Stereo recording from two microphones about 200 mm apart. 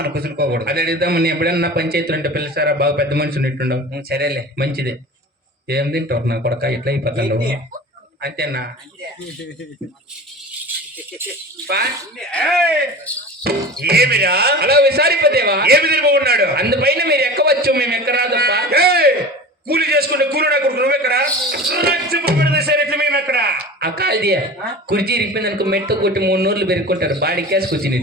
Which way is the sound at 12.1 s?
5° left (ahead or behind).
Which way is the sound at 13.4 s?
50° right (ahead or behind).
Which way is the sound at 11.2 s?
10° right (ahead or behind).